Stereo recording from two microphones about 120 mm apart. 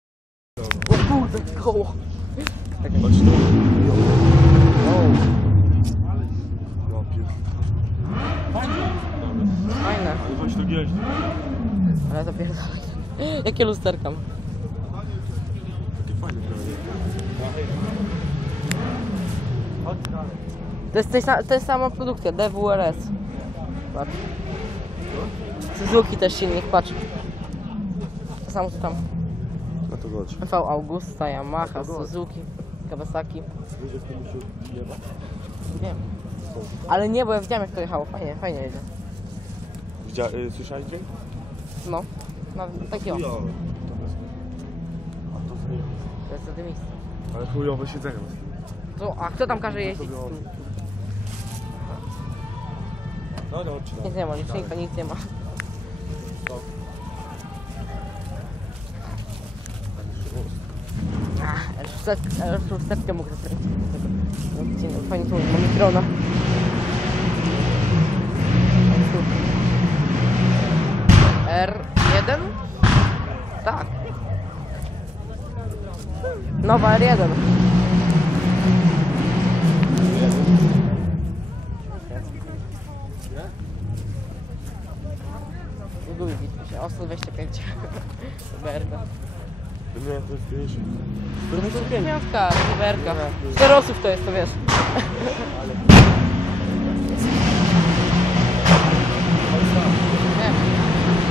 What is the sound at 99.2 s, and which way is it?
Vehicle, 55° right (ahead or behind).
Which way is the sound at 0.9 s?
15° right (ahead or behind).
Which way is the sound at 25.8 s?
25° right (ahead or behind).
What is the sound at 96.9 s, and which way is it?
Vehicle, 50° right (ahead or behind).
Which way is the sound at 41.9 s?
45° right (ahead or behind).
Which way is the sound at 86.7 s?
5° right (ahead or behind).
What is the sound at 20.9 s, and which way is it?
Speech, 15° right (ahead or behind).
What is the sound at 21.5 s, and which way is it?
Speech, 30° right (ahead or behind).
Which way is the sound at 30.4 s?
30° right (ahead or behind).